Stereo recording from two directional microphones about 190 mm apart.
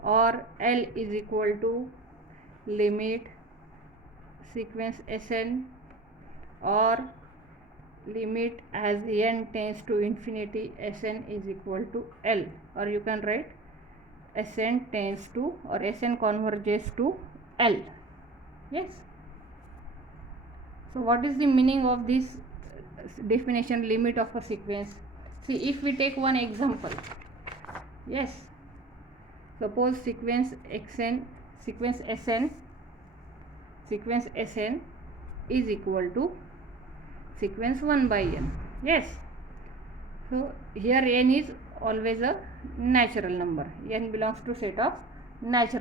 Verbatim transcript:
और L is equal to limit sequence S N और limit as n tends to infinity Sn is equal to L, or you can write Sn tends to or Sn converges to L. Yes. So what is the meaning of this definition, limit of a sequence? See, if we take one example, yes, suppose sequence xn sequence Sn sequence Sn is equal to sequence one by n. Yes, so here n is always a natural number. N belongs to set of natural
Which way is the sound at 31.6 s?
30° right (ahead or behind).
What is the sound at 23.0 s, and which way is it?
A woman's voice, 40° right (ahead or behind).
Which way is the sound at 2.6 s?
40° right (ahead or behind).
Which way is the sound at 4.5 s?
45° right (ahead or behind).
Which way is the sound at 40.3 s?
40° right (ahead or behind).